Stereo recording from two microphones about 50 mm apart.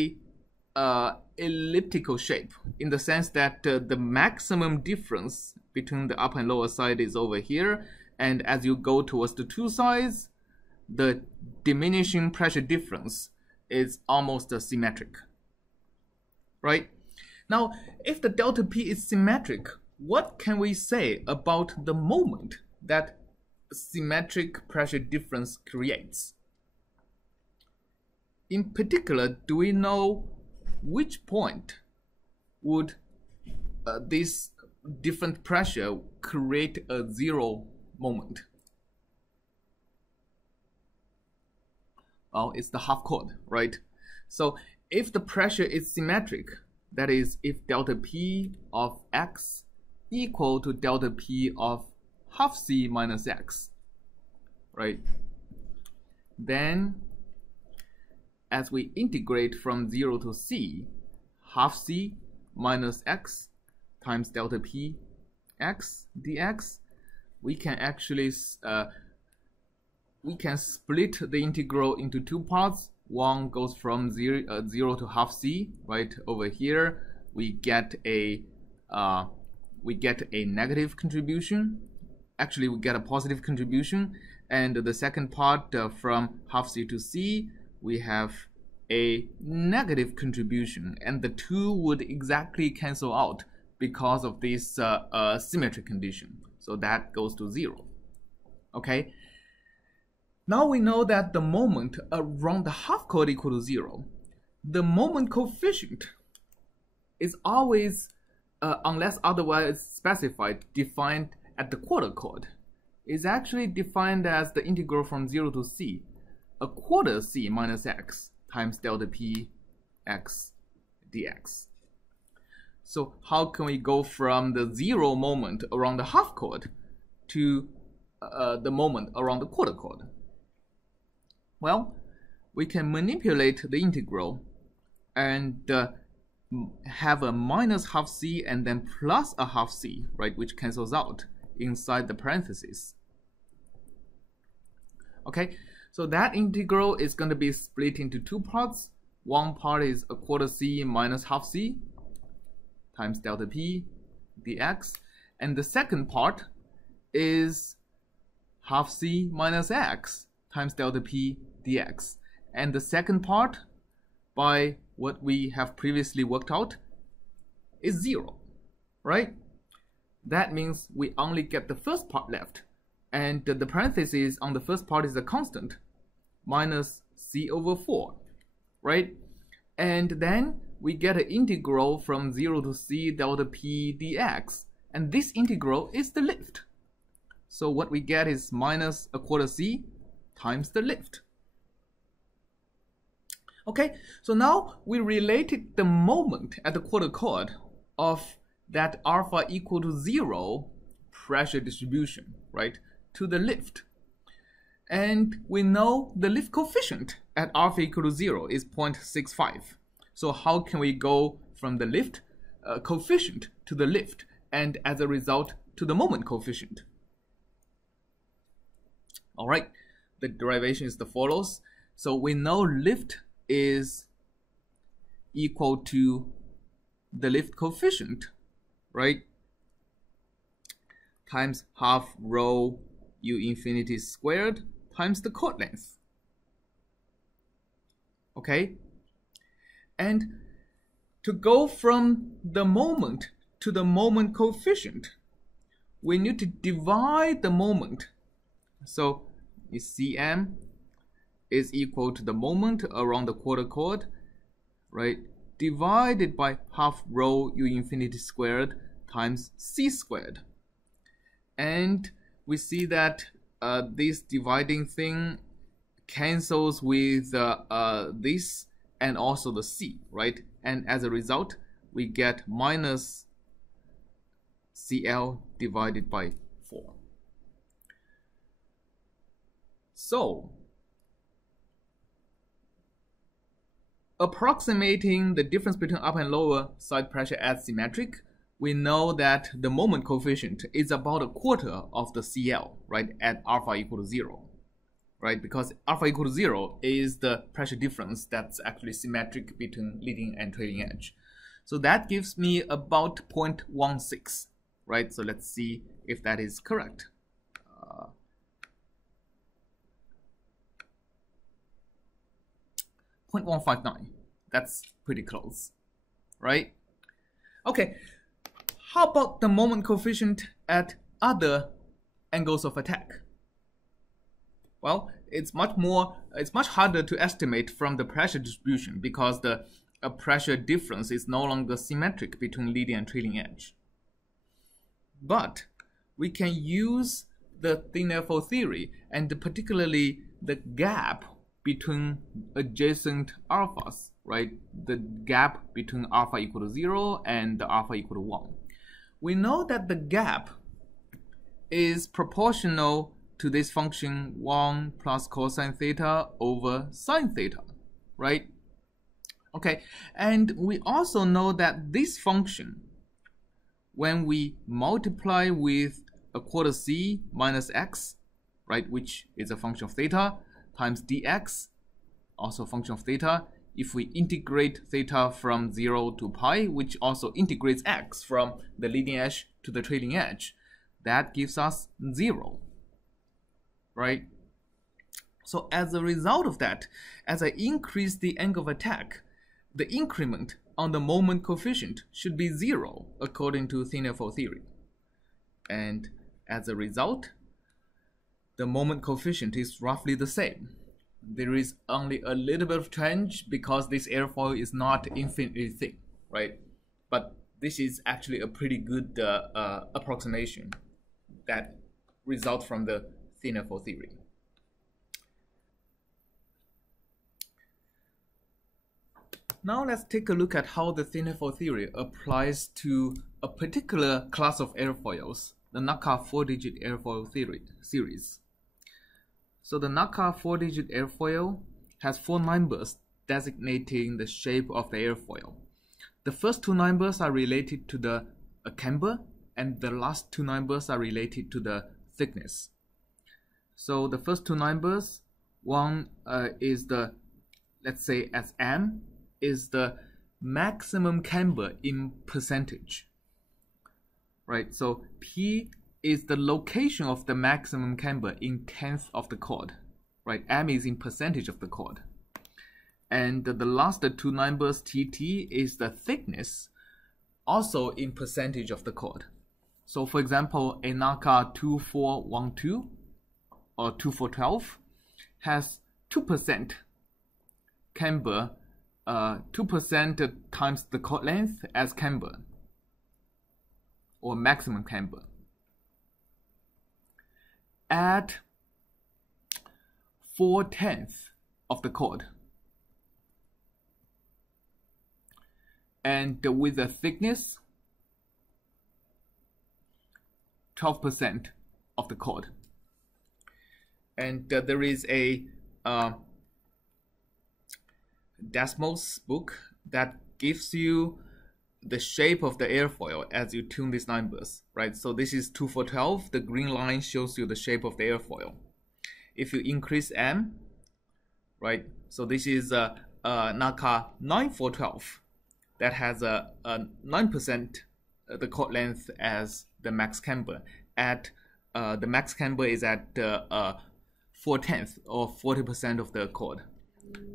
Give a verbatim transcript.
uh, elliptical shape in the sense that uh, the maximum difference between the upper and lower side is over here, and as you go towards the two sides, the diminishing pressure difference is almost uh, symmetric, right? Now, if the delta P is symmetric, what can we say about the moment that symmetric pressure difference creates? In particular, do we know which point would uh, this different pressure create a zero moment? Well, it's the half chord, right? So if the pressure is symmetric, that is, if delta P of x equal to delta P of half c minus x, right? Then as we integrate from zero to c, half c minus x times delta P x dx, we can actually uh, we can split the integral into two parts. One goes from zero, uh, zero to half c, right? Over here we get a uh, we get a negative contribution. Actually, we get a positive contribution, and the second part uh, from half c to c, we have a negative contribution, and the two would exactly cancel out because of this uh, uh, symmetry condition. So that goes to zero. Okay. Now we know that the moment around the half chord equal to zero, the moment coefficient is always, uh, unless otherwise specified, defined at the quarter chord, is actually defined as the integral from zero to c, a quarter c minus x times delta P x dx. So how can we go from the zero moment around the half chord to uh, the moment around the quarter chord? Well, we can manipulate the integral and uh, have a minus half c and then plus a half c, right, which cancels out inside the parentheses. Okay, so that integral is going to be split into two parts. One part is a quarter c minus half c times delta P dx, and the second part is half c minus x times delta P dx. And the second part, by what we have previously worked out, is zero, right? That means we only get the first part left, and the parentheses on the first part is a constant, minus c over four, right? And then we get an integral from zero to c delta P dx, and this integral is the lift. So what we get is minus a quarter c times the lift. Okay, so now we related the moment at the quarter chord of that alpha equal to zero pressure distribution, right, to the lift. And we know the lift coefficient at alpha equal to zero is zero point six five. So how can we go from the lift uh, coefficient to the lift, and as a result to the moment coefficient? All right, the derivation is the follows. So we know lift is equal to the lift coefficient, right, times half rho u infinity squared times the chord length. Okay, and to go from the moment to the moment coefficient, we need to divide the moment. So Cm is equal to the moment around the quarter chord, right, divided by half rho u infinity squared times c squared. And we see that uh, this dividing thing cancels with uh, uh, this and also the c, right? And as a result, we get minus C L divided by four. So, approximating the difference between upper and lower side pressure as symmetric, we know that the moment coefficient is about a quarter of the C L, right, at alpha equal to zero, right? Because alpha equal to zero is the pressure difference that's actually symmetric between leading and trailing edge. So that gives me about zero point one six, right? So let's see if that is correct. Uh, zero point one five nine, that's pretty close, right? Okay, how about the moment coefficient at other angles of attack? Well, it's much more, it's much harder to estimate from the pressure distribution because the uh, pressure difference is no longer symmetric between leading and trailing edge. But we can use the thin air foil theory, and particularly the gap between adjacent alphas, right? The gap between alpha equal to zero and the alpha equal to one. We know that the gap is proportional to this function one plus cosine theta over sine theta, right? Okay, and we also know that this function, when we multiply with a quarter c minus x, right, which is a function of theta, times dx, also a function of theta, if we integrate theta from zero to pi, which also integrates x from the leading edge to the trailing edge, that gives us zero, right? So as a result of that, as I increase the angle of attack, the increment on the moment coefficient should be zero according to thin air foil theory. And as a result, the moment coefficient is roughly the same. There is only a little bit of change because this airfoil is not infinitely thin, right? But this is actually a pretty good uh, uh, approximation that results from the thin air foil theory. Now let's take a look at how the thin air foil theory applies to a particular class of airfoils, the NACA four-digit airfoil theory series. So the NACA four-digit airfoil has four numbers designating the shape of the airfoil. The first two numbers are related to the uh, camber, and the last two numbers are related to the thickness. So the first two numbers, one uh, is the, let's say as m, is the maximum camber in percentage, right? So P is the location of the maximum camber in tenth of the chord, right? M is in percentage of the chord. And the last two numbers, T T, is the thickness, also in percentage of the chord. So for example, a NACA two four one two or two four one two has two percent camber, uh, two percent times the chord length as camber, or maximum camber. At four tenths of the chord, and with a thickness twelve percent of the chord, and uh, there is a uh, Desmos book that gives you the shape of the airfoil as you tune these numbers, right? So this is two four one two, the green line shows you the shape of the airfoil. If you increase M, right, so this is a, a NACA nine four one two that has a, a nine percent the chord length as the max camber. At uh, the max camber is at uh, uh, four tenths or forty percent of the chord.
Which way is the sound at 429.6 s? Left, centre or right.
Right.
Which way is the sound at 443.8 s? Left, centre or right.
Right.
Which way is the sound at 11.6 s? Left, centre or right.
Centre.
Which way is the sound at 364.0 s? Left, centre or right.
Centre.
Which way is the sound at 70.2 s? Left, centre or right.
Right.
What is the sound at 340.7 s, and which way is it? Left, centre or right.
Speech, right.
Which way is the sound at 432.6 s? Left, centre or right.
Centre.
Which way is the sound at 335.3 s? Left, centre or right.
Centre.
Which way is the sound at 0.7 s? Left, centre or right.
Centre.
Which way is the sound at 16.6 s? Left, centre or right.
Centre.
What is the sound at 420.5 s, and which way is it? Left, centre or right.
Speech, centre.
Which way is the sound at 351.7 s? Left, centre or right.
Centre.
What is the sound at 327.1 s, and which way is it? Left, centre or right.
Speech, centre.